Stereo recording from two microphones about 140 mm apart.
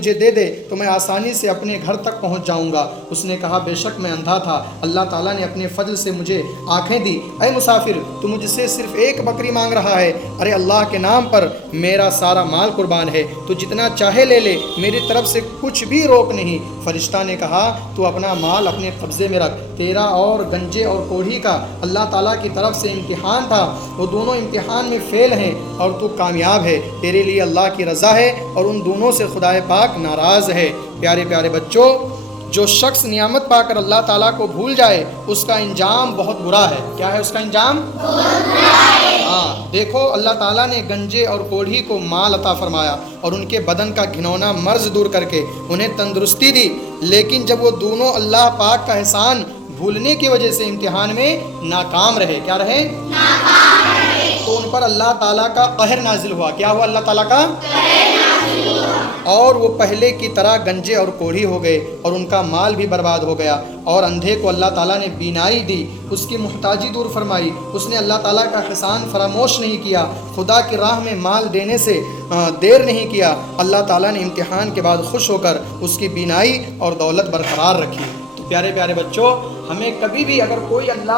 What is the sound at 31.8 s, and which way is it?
Speech, 90° left.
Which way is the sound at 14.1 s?
90° left.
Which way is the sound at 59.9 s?
90° left.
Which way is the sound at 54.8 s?
45° left (ahead or behind).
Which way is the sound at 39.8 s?
50° left (ahead or behind).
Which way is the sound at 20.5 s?
40° left (ahead or behind).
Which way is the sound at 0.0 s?
80° left.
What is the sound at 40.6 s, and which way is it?
A man's voice, 50° left (ahead or behind).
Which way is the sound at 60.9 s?
90° left.